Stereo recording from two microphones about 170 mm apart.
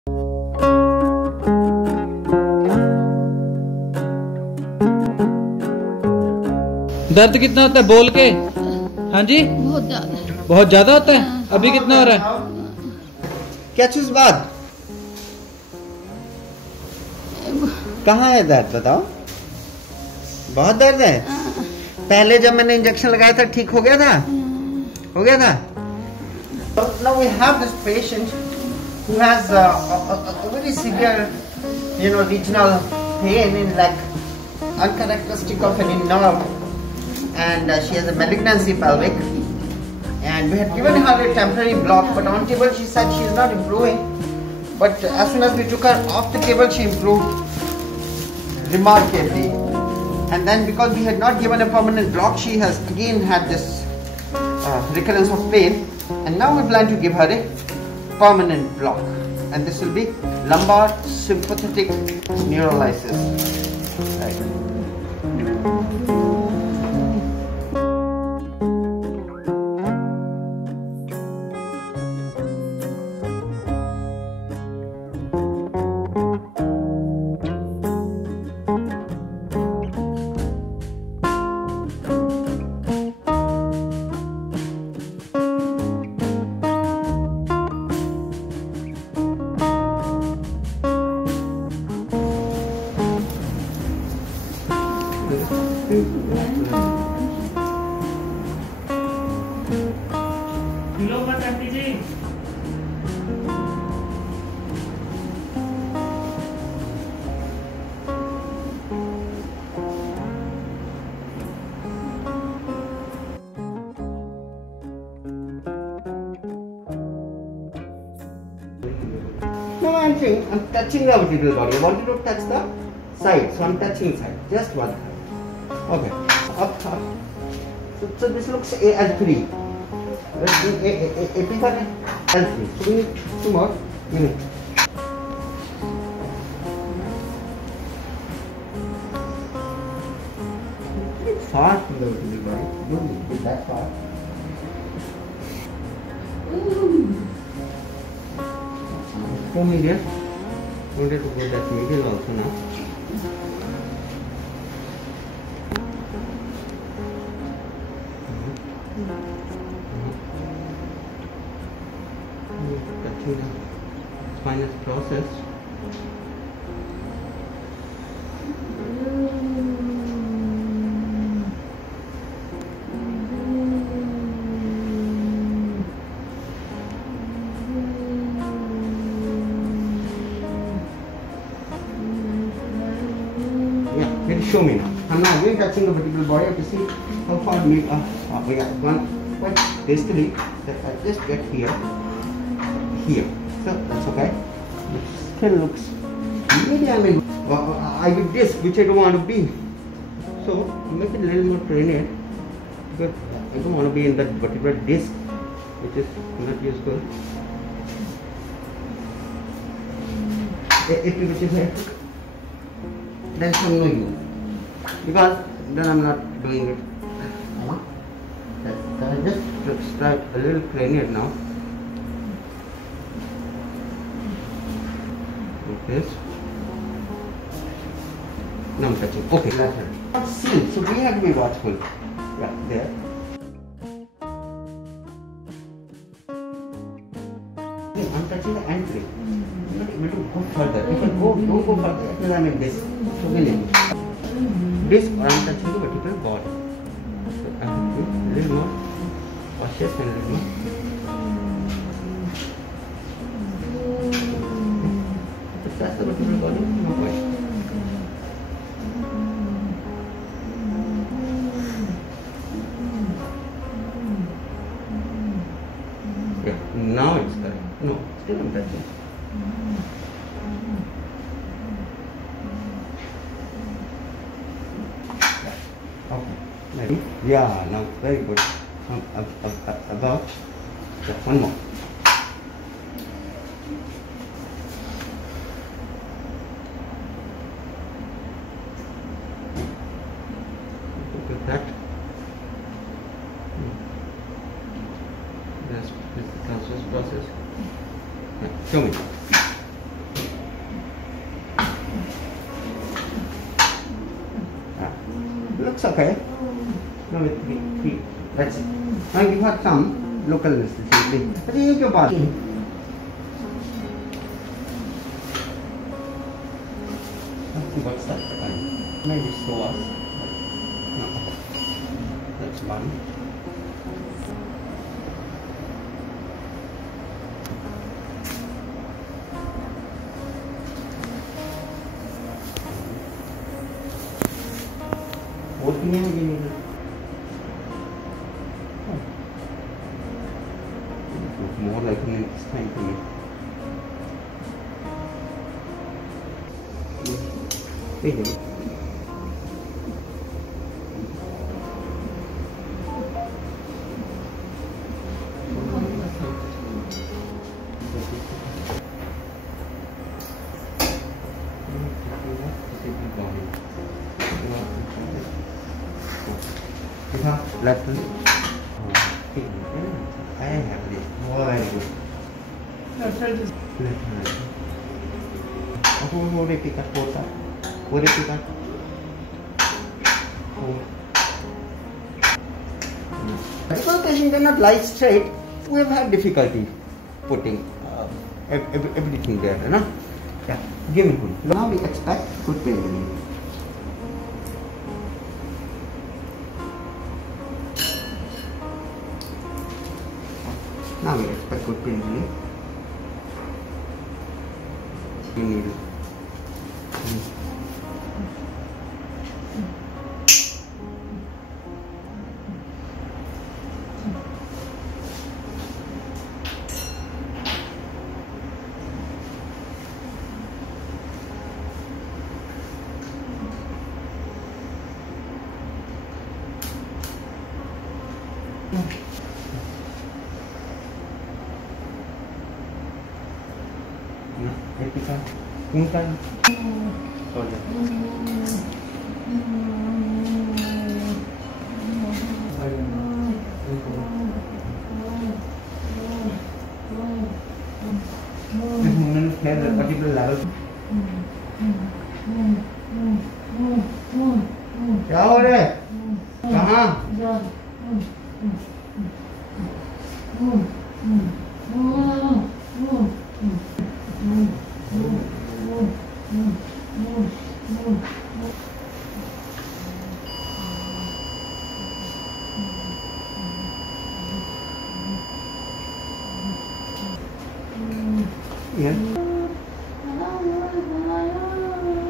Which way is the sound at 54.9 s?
5° right (ahead or behind).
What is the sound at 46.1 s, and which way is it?
Speech, 5° right (ahead or behind).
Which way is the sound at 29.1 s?
Centre (ahead or behind).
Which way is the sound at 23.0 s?
60° left (ahead or behind).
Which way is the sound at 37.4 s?
Centre (ahead or behind).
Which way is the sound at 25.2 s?
65° left (ahead or behind).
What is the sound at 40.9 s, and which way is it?
A woman's voice, centre (ahead or behind).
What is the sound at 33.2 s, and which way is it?
A woman's voice, 5° right (ahead or behind).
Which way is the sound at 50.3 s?
Centre (ahead or behind).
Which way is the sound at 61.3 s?
Centre (ahead or behind).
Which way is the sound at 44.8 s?
5° right (ahead or behind).